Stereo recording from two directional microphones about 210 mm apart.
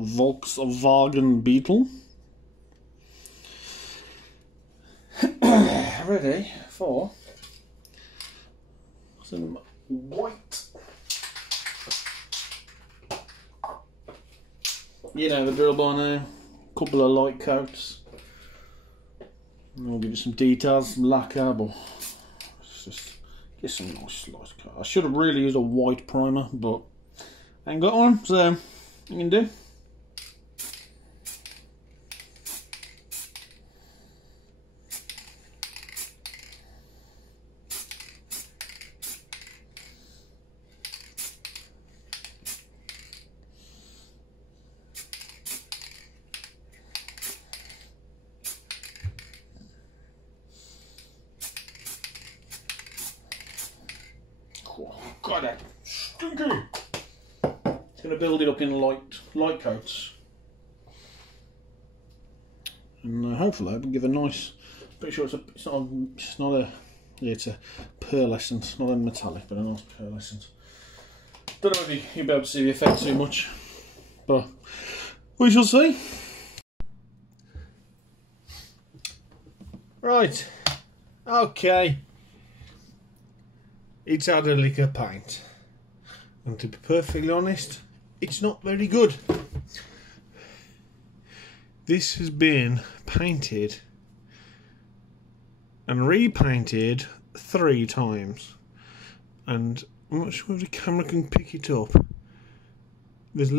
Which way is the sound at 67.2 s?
40° left (ahead or behind).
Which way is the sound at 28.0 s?
25° left (ahead or behind).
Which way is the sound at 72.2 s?
25° left (ahead or behind).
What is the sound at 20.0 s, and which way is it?
Speech, 90° left.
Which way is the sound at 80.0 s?
40° left (ahead or behind).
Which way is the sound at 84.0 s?
45° left (ahead or behind).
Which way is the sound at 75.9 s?
25° left (ahead or behind).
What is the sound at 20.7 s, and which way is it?
Speech, 30° left (ahead or behind).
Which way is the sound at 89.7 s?
45° left (ahead or behind).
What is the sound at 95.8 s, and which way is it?
Speech, 45° left (ahead or behind).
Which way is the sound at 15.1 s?
35° left (ahead or behind).